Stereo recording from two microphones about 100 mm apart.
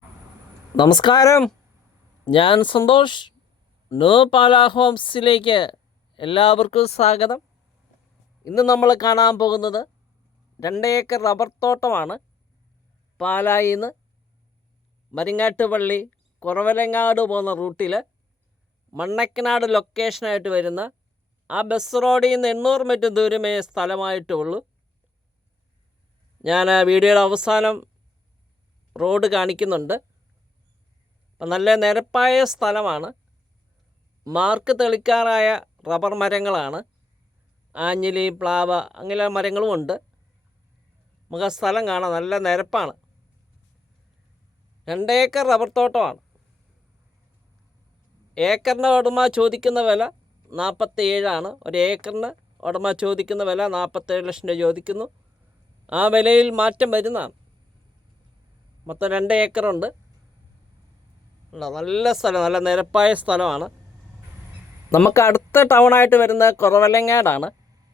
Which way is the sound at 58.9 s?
15° right (ahead or behind).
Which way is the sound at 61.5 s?
Centre (ahead or behind).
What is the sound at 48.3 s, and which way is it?
Speech, 5° left (ahead or behind).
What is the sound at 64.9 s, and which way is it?
Speech, 25° left (ahead or behind).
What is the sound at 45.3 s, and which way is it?
Speech, centre (ahead or behind).